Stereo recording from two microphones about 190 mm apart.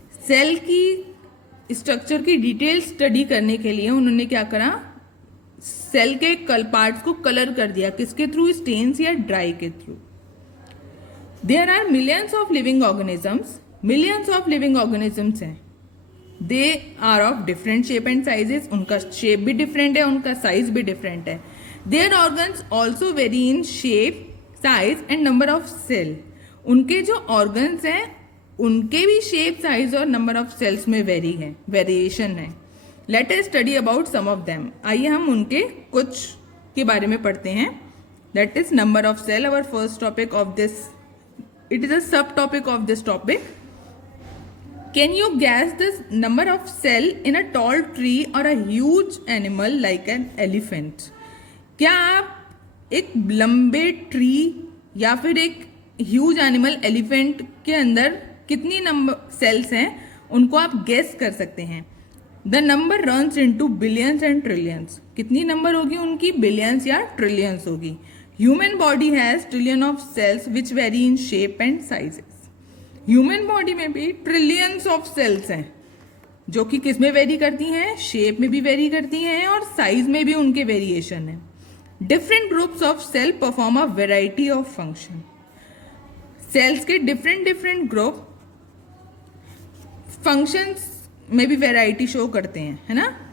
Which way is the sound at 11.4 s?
40° left (ahead or behind).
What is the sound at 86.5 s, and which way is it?
A woman's voice, 50° left (ahead or behind).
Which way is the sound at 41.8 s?
50° left (ahead or behind).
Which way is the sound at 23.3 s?
45° left (ahead or behind).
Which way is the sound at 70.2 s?
50° left (ahead or behind).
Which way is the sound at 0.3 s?
45° left (ahead or behind).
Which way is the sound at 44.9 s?
45° left (ahead or behind).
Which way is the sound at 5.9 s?
45° left (ahead or behind).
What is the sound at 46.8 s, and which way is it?
A woman's voice, 45° left (ahead or behind).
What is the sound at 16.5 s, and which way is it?
A woman's voice, 40° left (ahead or behind).